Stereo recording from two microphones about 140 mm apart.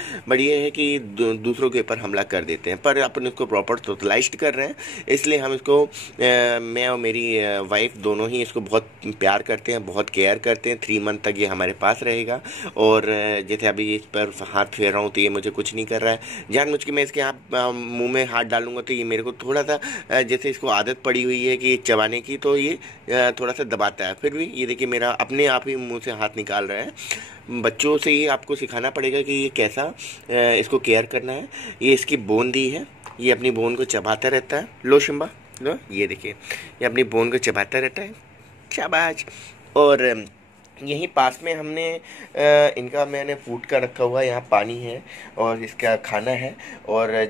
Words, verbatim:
But ये है कि दूसरों के ऊपर हमला कर देते हैं, पर अपन इसको प्रॉपर टोटलाइज्ड कर रहे हैं, इसलिए हम इसको आ, मैं और मेरी वाइफ दोनों ही इसको बहुत प्यार करते हैं, बहुत केयर करते हैं। थ्री मंथ तक ये हमारे पास रहेगा और जैसे अभी इस पर हाथ फेर रहा हूँ तो ये मुझे कुछ नहीं कर रहा है। जानबूझ के मैं इसके यहाँ मुँह में हाथ डालूंगा तो ये मेरे को थोड़ा सा जैसे इसको आदत पड़ी हुई है कि चबाने की, तो ये थोड़ा सा दबाता है। फिर भी ये देखिए मेरा अपने आप ही मुँह से हाथ निकाल रहा है। बच्चों से ये आपको सिखाना पड़ेगा कि ये कैसा इसको केयर करना है। ये इसकी बोन दी है, ये अपनी बोन को चबाता रहता है। लो शिम्बा लो, ये देखिए ये अपनी बोन को चबाता रहता है, शाबाश। और यहीं पास में हमने इनका मैंने फूड का रखा हुआ है, यहाँ पानी है और इसका खाना है। और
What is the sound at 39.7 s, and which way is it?
Speech, 45° right (ahead or behind).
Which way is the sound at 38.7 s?
25° right (ahead or behind).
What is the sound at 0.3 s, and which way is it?
Speech, 40° right (ahead or behind).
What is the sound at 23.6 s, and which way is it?
Speech, 35° right (ahead or behind).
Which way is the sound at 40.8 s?
10° right (ahead or behind).